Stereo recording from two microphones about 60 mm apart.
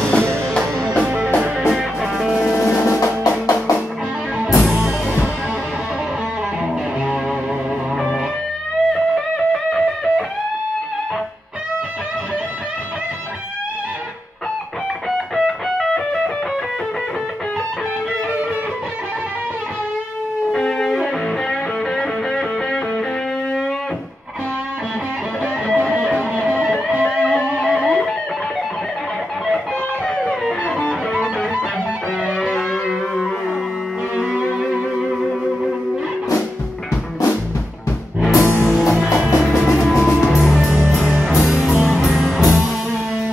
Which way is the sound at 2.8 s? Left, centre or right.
Left.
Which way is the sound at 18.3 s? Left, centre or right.
Right.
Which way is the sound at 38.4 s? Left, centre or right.
Left.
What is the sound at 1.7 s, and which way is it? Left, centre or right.
Music, centre.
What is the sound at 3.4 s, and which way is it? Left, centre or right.
Music, left.